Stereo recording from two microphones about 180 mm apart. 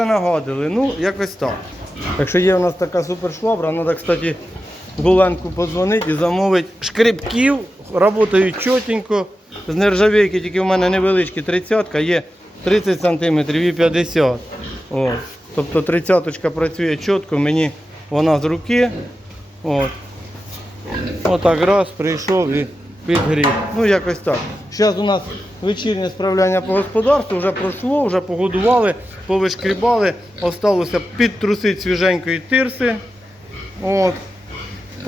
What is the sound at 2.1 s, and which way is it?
Speech, 15° left (ahead or behind).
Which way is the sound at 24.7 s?
20° left (ahead or behind).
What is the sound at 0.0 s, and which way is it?
Speech, centre (ahead or behind).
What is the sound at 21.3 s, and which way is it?
Speech, 5° right (ahead or behind).